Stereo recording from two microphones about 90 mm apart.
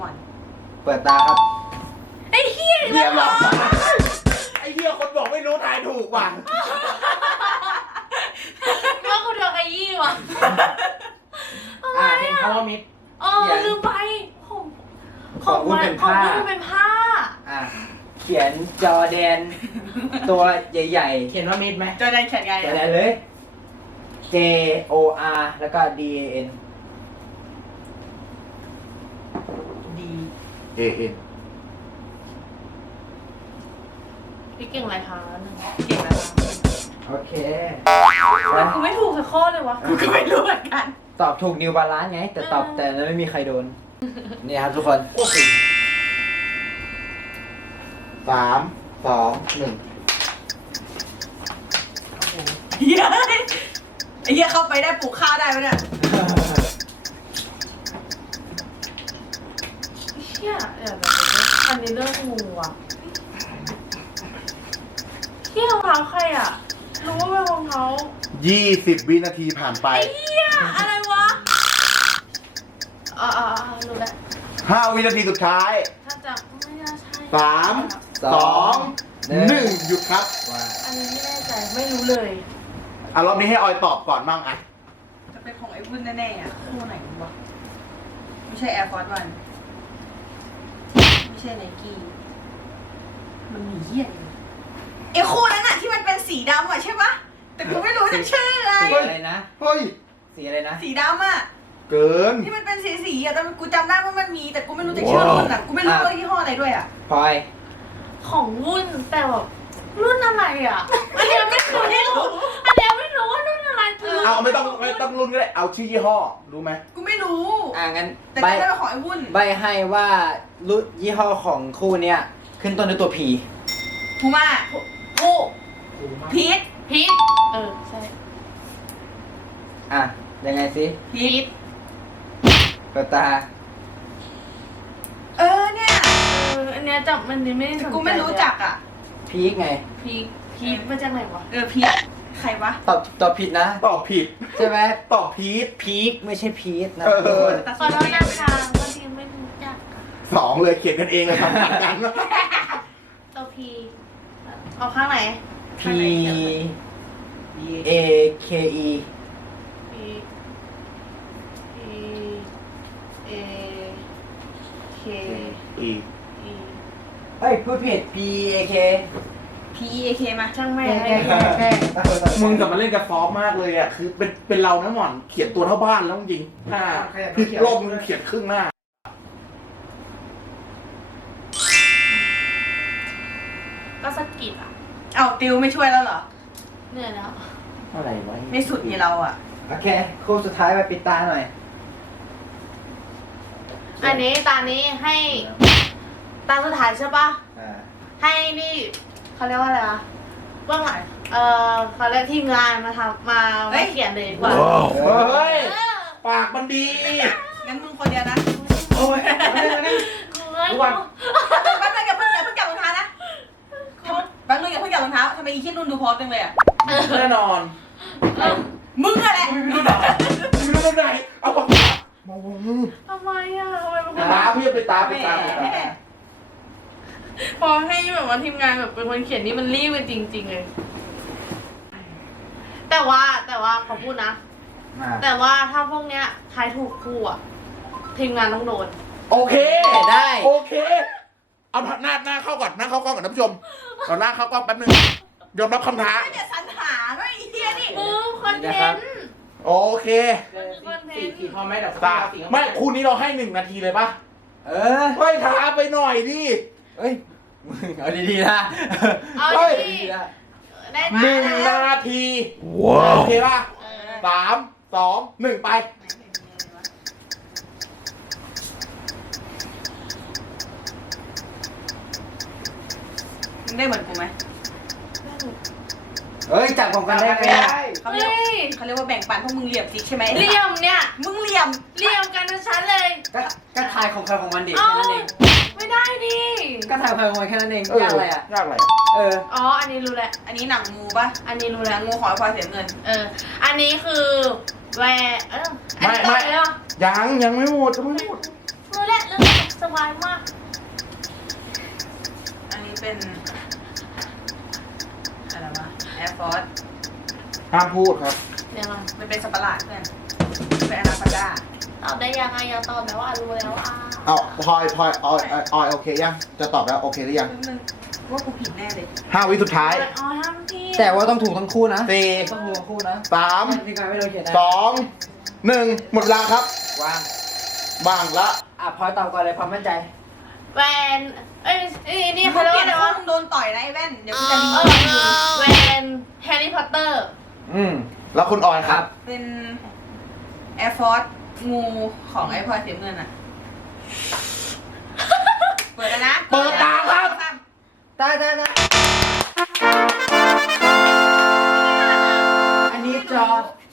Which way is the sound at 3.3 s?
Centre (ahead or behind).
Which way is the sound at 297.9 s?
Centre (ahead or behind).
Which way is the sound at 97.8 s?
20° right (ahead or behind).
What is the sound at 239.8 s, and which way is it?
A man's voice, centre (ahead or behind).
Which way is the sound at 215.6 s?
20° right (ahead or behind).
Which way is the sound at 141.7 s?
Centre (ahead or behind).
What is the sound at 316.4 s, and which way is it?
A woman's voice, centre (ahead or behind).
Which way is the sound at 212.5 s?
20° right (ahead or behind).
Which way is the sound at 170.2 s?
20° left (ahead or behind).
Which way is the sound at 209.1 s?
20° right (ahead or behind).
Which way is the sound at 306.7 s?
Centre (ahead or behind).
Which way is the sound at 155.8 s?
20° right (ahead or behind).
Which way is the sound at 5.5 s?
20° left (ahead or behind).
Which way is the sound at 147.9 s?
Centre (ahead or behind).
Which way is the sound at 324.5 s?
20° left (ahead or behind).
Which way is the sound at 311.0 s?
Centre (ahead or behind).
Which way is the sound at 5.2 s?
20° left (ahead or behind).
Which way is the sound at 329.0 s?
25° left (ahead or behind).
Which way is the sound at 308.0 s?
15° left (ahead or behind).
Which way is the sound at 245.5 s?
15° right (ahead or behind).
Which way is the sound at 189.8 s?
20° right (ahead or behind).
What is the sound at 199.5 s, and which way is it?
A woman's voice, 20° right (ahead or behind).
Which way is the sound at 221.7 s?
Centre (ahead or behind).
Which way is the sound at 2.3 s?
15° left (ahead or behind).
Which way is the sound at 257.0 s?
15° right (ahead or behind).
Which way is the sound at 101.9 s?
20° left (ahead or behind).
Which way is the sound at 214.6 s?
20° right (ahead or behind).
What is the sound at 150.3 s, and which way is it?
A man's voice, 20° left (ahead or behind).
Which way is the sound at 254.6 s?
10° right (ahead or behind).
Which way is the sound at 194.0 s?
10° left (ahead or behind).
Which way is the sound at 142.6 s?
15° right (ahead or behind).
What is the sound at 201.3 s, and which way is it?
Speech, 15° left (ahead or behind).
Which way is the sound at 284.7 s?
Centre (ahead or behind).